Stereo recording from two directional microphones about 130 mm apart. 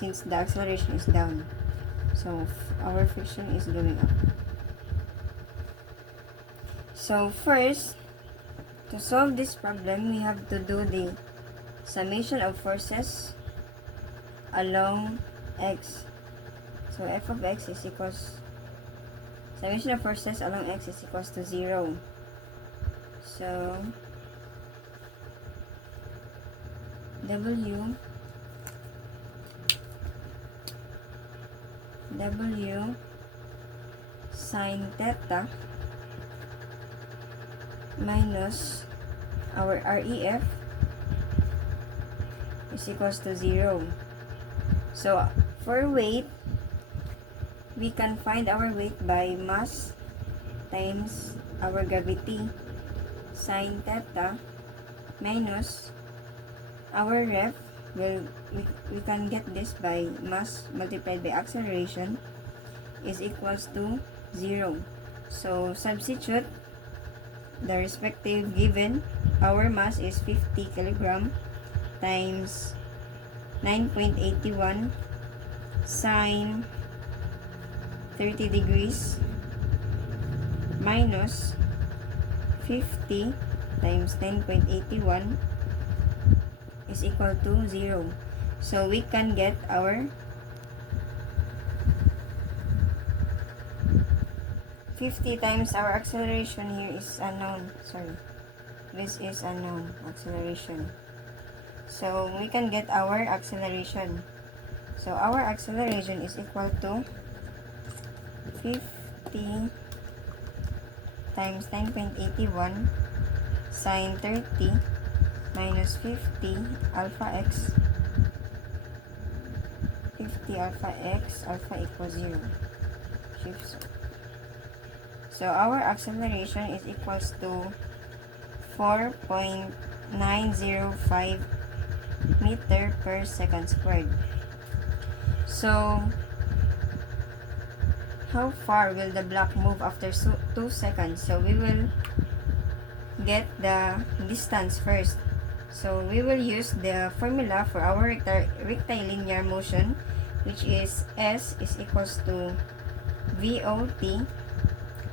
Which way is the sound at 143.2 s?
40° right (ahead or behind).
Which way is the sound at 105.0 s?
40° right (ahead or behind).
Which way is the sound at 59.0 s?
45° right (ahead or behind).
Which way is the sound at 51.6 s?
45° right (ahead or behind).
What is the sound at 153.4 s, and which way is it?
Speech, 40° right (ahead or behind).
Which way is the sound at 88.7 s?
55° right (ahead or behind).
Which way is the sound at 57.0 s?
45° right (ahead or behind).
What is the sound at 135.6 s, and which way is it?
Speech, 35° right (ahead or behind).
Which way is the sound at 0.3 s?
35° right (ahead or behind).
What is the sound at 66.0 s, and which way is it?
A woman's voice, 55° right (ahead or behind).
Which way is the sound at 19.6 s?
45° right (ahead or behind).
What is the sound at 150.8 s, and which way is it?
Speech, 40° right (ahead or behind).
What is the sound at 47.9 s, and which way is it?
A woman's voice, 40° right (ahead or behind).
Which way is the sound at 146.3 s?
40° right (ahead or behind).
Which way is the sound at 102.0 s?
50° right (ahead or behind).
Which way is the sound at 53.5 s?
55° right (ahead or behind).